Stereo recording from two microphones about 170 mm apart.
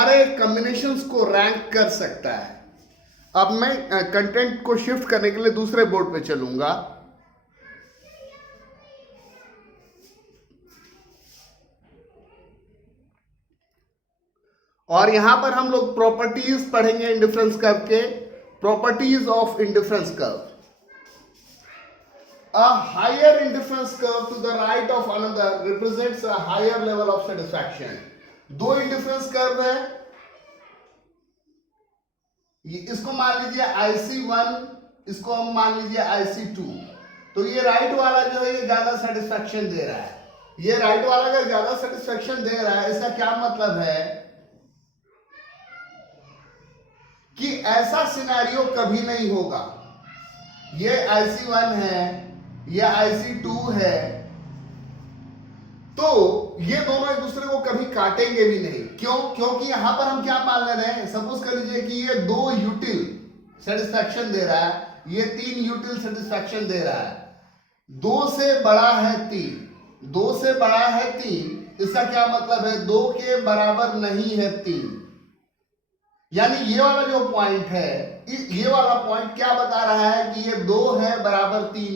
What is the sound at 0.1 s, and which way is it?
A man's voice, 65° right (ahead or behind).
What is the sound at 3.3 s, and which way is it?
Speech, 25° right (ahead or behind).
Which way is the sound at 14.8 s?
5° right (ahead or behind).